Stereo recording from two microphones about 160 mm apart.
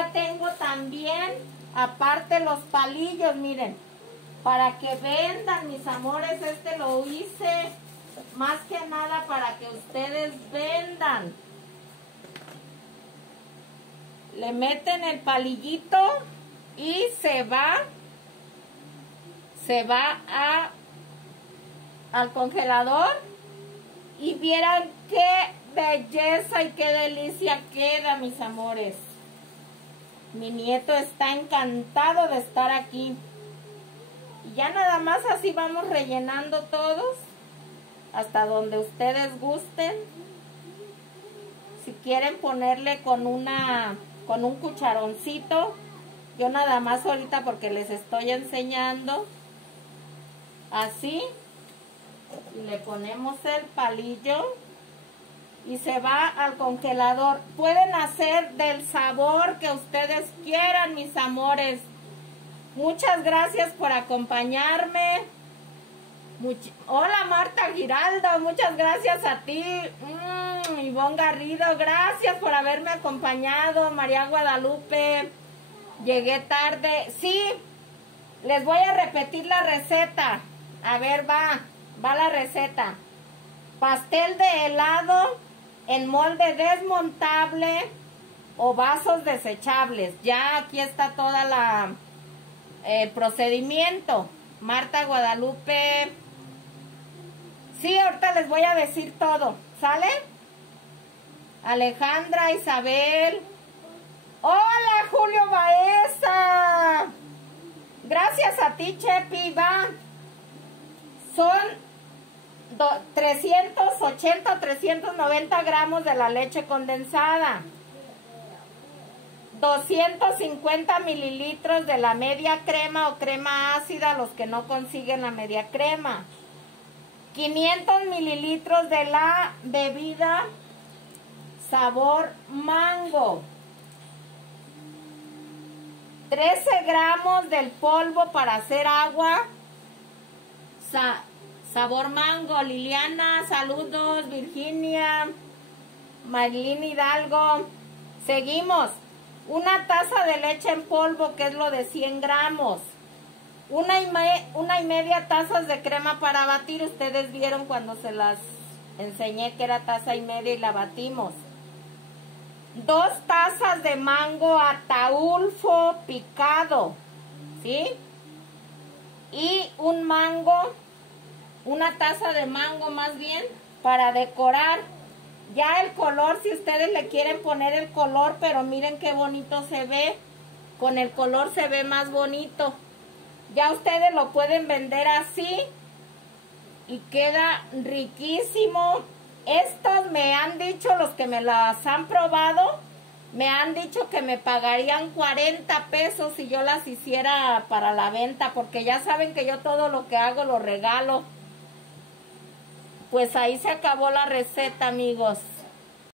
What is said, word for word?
Tengo también, aparte los palillos, miren, para que vendan, mis amores. Este lo hice más que nada para que ustedes vendan. Le meten el palillito y se va, se va a, al congelador y vieran qué belleza y qué delicia queda, mis amores. Mi nieto está encantado de estar aquí. Y ya nada más así vamos rellenando todos hasta donde ustedes gusten. Si quieren ponerle con una con un cucharoncito, yo nada más ahorita porque les estoy enseñando así, le ponemos el palillo y se va al congelador. Pueden hacer del sabor que ustedes quieran, mis amores. Muchas gracias por acompañarme. Much Hola Marta Giraldo, muchas gracias a ti. Mm, Ivonne Garrido, gracias por haberme acompañado. María Guadalupe, llegué tarde. Sí, les voy a repetir la receta. A ver, va, va la receta. Pastel de helado en molde desmontable o vasos desechables. Ya aquí está toda la el procedimiento. Marta Guadalupe. Sí, ahorita les voy a decir todo. ¿Sale? Alejandra, Isabel. Hola, Julio Baeza. Gracias a ti, Chepi. Va. Son trescientos ochenta, trescientos noventa gramos de la leche condensada. doscientos cincuenta mililitros de la media crema o crema ácida, los que no consiguen la media crema. quinientos mililitros de la bebida sabor mango. trece gramos del polvo para hacer agua Sa sabor mango. Liliana, saludos. Virginia, Marilyn Hidalgo. Seguimos. Una taza de leche en polvo, que es lo de cien gramos. Una y, me, una y media tazas de crema para batir. Ustedes vieron cuando se las enseñé que era taza y media y la batimos. Dos tazas de mango ataulfo picado, ¿sí? Y un mango, una taza de mango más bien, para decorar. Ya el color, si ustedes le quieren poner el color, pero miren qué bonito se ve. Con el color se ve más bonito. Ya ustedes lo pueden vender así y queda riquísimo. Estos me han dicho, los que me las han probado, me han dicho que me pagarían cuarenta pesos si yo las hiciera para la venta, porque ya saben que yo todo lo que hago lo regalo. Pues ahí se acabó la receta, amigos.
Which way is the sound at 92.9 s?
50° left (ahead or behind).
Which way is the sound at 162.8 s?
50° left (ahead or behind).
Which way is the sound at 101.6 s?
50° left (ahead or behind).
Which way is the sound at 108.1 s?
50° left (ahead or behind).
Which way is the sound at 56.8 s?
35° left (ahead or behind).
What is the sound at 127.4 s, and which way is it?
A woman's voice, 50° left (ahead or behind).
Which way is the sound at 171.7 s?
40° left (ahead or behind).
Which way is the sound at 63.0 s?
45° left (ahead or behind).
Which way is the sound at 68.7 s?
50° left (ahead or behind).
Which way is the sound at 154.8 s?
50° left (ahead or behind).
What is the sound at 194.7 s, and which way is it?
A woman's voice, 50° left (ahead or behind).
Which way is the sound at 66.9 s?
50° left (ahead or behind).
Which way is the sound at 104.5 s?
50° left (ahead or behind).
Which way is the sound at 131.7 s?
45° left (ahead or behind).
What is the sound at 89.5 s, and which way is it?
A woman's voice, 50° left (ahead or behind).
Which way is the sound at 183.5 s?
45° left (ahead or behind).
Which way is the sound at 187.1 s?
45° left (ahead or behind).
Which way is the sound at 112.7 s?
50° left (ahead or behind).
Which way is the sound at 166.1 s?
50° left (ahead or behind).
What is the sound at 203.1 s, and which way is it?
A woman's voice, 50° left (ahead or behind).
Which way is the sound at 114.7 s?
50° left (ahead or behind).